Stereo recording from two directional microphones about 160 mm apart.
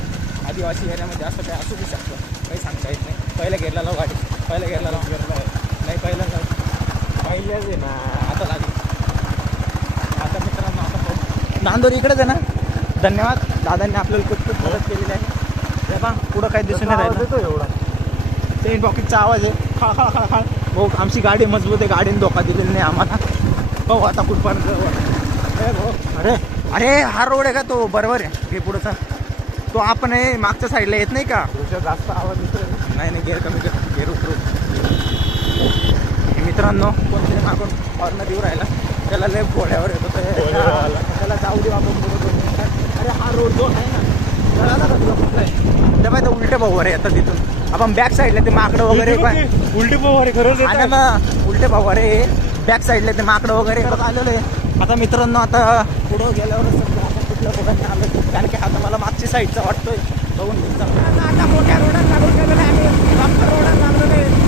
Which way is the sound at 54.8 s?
45° left (ahead or behind).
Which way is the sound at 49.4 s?
55° left (ahead or behind).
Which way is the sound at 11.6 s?
35° left (ahead or behind).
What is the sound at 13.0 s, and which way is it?
Speech, 10° left (ahead or behind).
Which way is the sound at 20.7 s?
25° right (ahead or behind).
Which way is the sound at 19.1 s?
30° right (ahead or behind).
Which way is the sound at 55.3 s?
20° left (ahead or behind).